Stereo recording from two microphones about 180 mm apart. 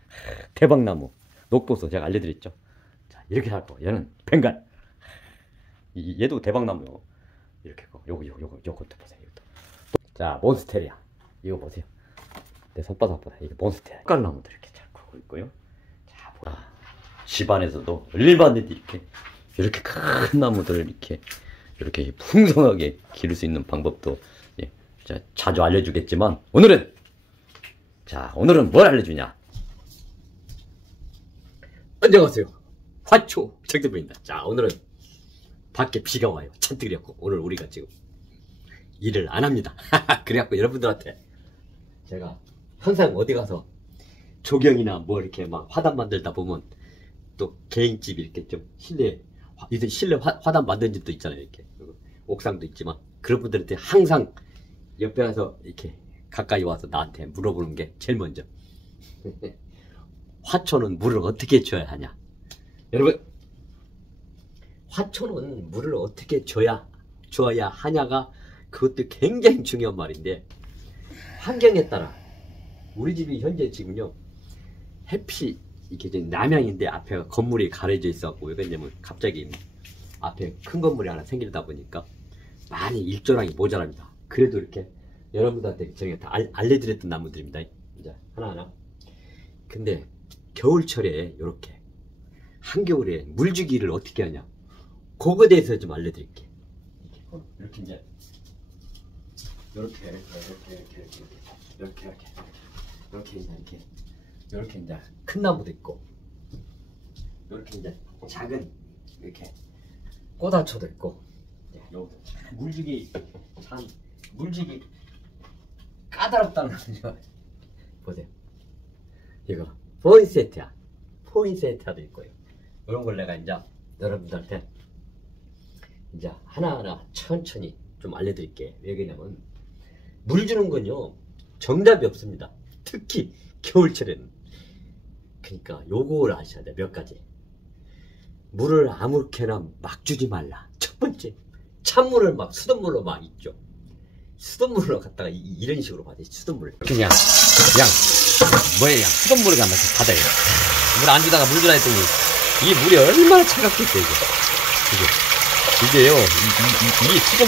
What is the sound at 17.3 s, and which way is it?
Speech, centre (ahead or behind).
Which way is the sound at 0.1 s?
5° left (ahead or behind).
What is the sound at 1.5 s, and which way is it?
Speech, 5° left (ahead or behind).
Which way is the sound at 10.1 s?
20° right (ahead or behind).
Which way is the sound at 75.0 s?
Centre (ahead or behind).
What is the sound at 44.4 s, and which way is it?
A man's voice, 10° left (ahead or behind).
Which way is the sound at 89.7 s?
10° right (ahead or behind).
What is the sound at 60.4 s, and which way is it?
Speech, centre (ahead or behind).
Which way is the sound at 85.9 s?
5° right (ahead or behind).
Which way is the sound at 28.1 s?
5° right (ahead or behind).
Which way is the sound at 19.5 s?
5° right (ahead or behind).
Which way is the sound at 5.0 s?
5° right (ahead or behind).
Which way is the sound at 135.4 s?
Centre (ahead or behind).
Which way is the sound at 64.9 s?
Centre (ahead or behind).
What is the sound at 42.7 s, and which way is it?
Speech, 10° right (ahead or behind).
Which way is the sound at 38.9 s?
Centre (ahead or behind).